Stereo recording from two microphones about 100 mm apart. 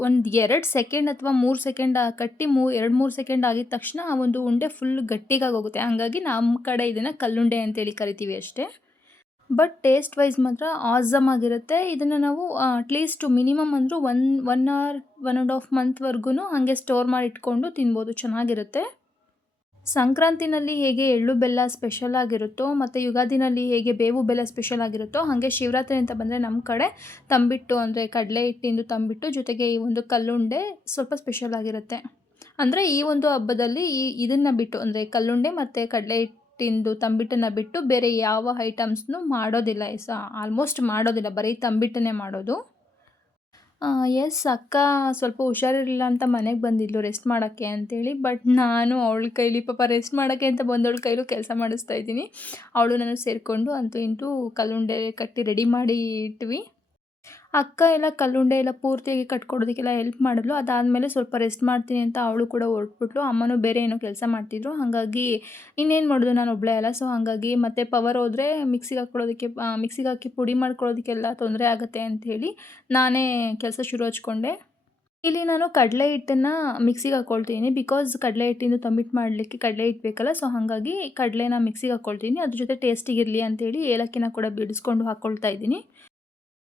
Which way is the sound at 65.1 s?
25° left (ahead or behind).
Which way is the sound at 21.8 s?
25° left (ahead or behind).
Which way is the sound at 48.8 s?
15° left (ahead or behind).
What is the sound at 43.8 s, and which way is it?
Speech, 40° left (ahead or behind).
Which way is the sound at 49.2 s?
30° left (ahead or behind).